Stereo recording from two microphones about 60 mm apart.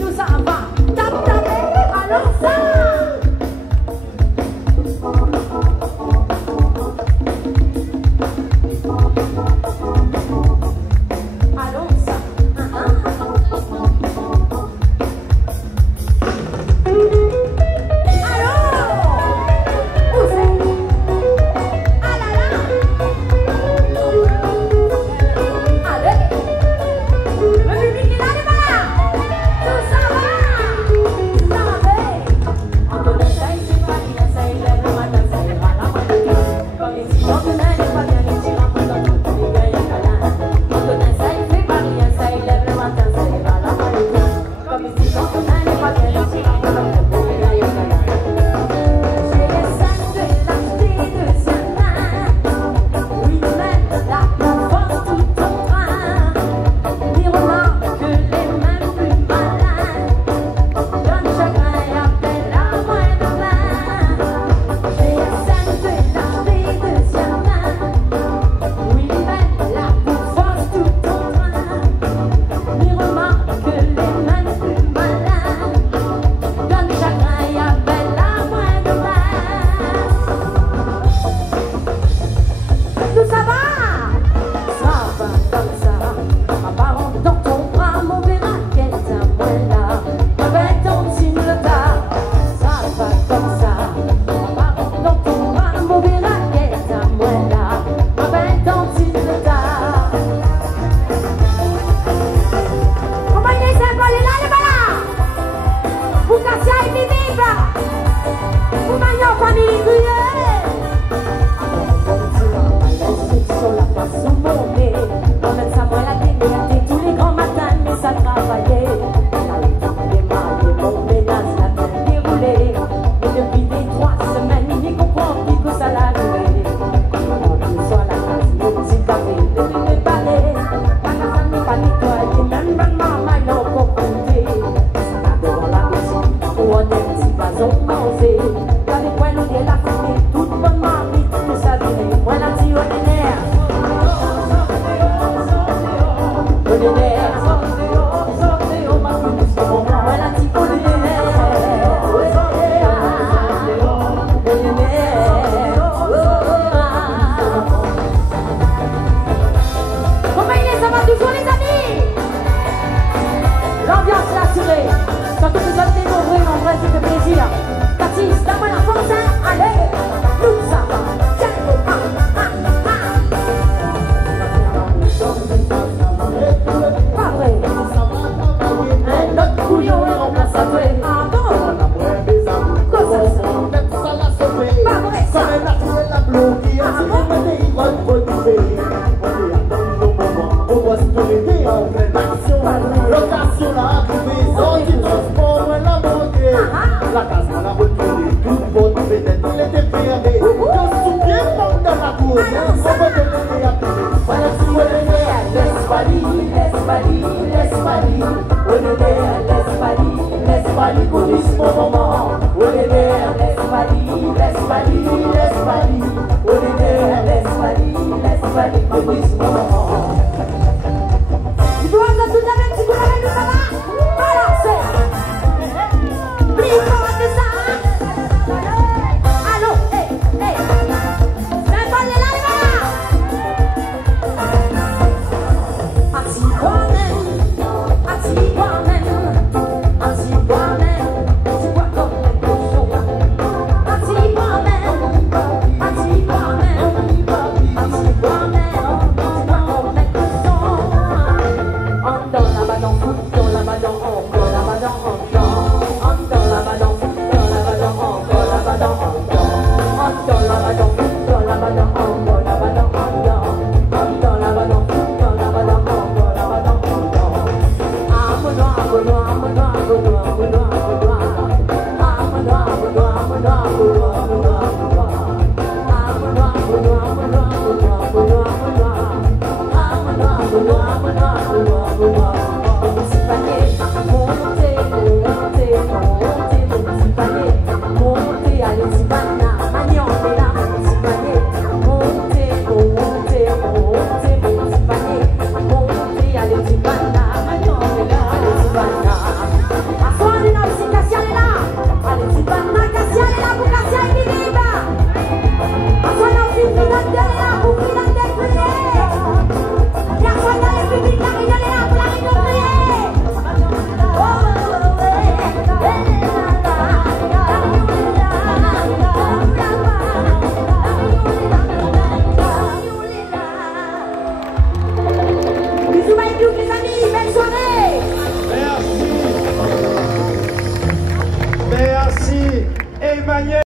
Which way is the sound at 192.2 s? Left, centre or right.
Right.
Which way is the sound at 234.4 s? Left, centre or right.
Right.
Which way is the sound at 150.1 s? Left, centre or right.
Right.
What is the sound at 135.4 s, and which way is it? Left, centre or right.
Music, right.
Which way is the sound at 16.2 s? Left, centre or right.
Right.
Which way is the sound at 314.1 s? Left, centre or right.
Right.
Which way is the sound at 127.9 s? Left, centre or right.
Right.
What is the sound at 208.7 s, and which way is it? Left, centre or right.
Music, right.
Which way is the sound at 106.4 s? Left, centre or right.
Right.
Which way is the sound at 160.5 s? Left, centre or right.
Right.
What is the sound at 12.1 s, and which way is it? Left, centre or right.
Music, right.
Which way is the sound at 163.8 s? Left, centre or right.
Right.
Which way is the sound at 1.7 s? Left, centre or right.
Right.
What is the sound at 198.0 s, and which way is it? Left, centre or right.
Music, right.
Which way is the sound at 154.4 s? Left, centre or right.
Right.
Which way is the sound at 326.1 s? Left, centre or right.
Right.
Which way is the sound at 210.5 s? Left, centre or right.
Right.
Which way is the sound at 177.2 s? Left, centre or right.
Right.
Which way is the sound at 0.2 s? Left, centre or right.
Centre.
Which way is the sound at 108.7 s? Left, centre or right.
Right.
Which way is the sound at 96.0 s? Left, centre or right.
Right.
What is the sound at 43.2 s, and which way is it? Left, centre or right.
Music, centre.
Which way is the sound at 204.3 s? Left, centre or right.
Right.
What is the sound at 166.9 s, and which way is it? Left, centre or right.
Music, centre.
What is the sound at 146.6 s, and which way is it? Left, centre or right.
Music, right.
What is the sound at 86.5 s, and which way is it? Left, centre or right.
Music, right.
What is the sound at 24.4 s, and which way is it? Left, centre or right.
Music, right.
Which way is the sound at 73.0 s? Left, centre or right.
Right.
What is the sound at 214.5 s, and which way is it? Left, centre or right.
Speech, right.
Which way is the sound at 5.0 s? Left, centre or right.
Right.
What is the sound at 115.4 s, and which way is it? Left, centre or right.
Music, right.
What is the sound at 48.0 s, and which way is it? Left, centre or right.
Music, right.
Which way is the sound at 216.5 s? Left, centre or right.
Right.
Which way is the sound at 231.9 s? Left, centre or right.
Right.